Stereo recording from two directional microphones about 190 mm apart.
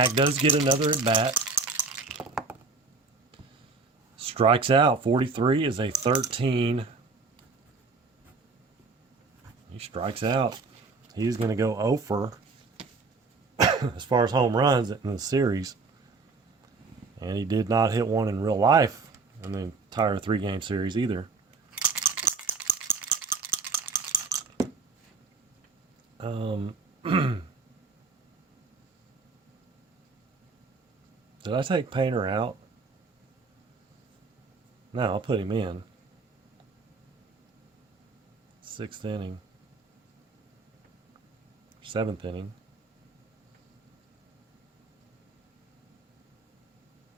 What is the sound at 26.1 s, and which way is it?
Speech, 25° right (ahead or behind).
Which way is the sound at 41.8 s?
25° right (ahead or behind).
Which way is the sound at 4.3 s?
30° right (ahead or behind).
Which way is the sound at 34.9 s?
25° right (ahead or behind).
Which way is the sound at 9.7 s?
30° right (ahead or behind).